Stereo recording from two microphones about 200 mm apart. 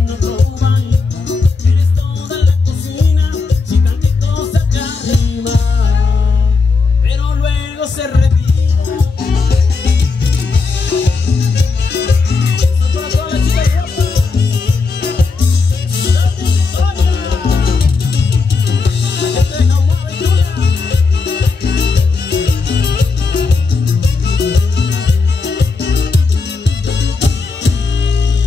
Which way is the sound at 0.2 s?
60° left (ahead or behind).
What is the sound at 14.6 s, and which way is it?
Music, 60° left (ahead or behind).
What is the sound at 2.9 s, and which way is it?
Music, 60° left (ahead or behind).